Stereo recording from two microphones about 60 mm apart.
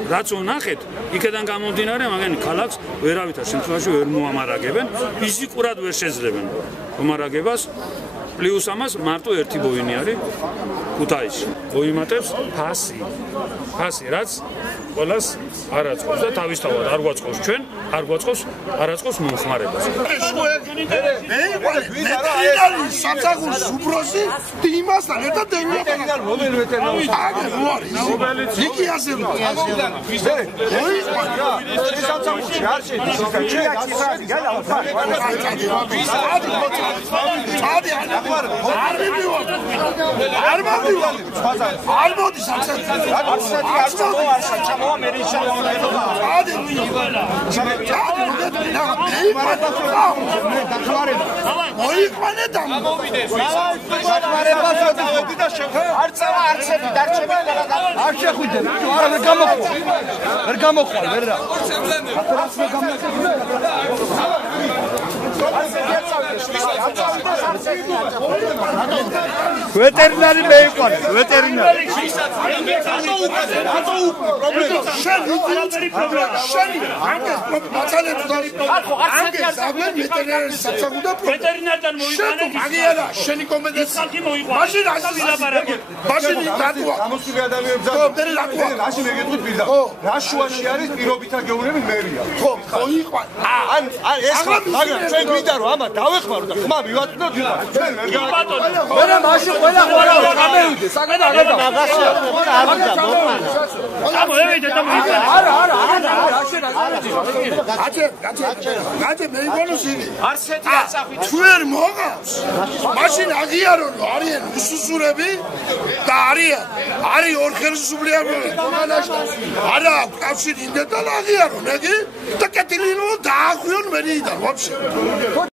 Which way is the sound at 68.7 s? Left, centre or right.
Centre.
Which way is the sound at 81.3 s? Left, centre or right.
Centre.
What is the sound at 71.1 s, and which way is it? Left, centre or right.
Speech, left.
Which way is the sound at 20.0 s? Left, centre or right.
Centre.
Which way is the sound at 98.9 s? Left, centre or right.
Left.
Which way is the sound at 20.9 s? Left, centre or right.
Centre.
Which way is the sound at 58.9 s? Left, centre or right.
Left.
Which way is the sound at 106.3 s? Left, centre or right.
Left.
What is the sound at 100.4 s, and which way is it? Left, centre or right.
A man's voice, centre.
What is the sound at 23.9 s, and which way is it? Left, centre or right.
Speech, centre.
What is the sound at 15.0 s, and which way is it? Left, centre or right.
A man's voice, centre.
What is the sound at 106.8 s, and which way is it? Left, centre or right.
Speech, left.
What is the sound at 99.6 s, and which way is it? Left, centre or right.
Speech, left.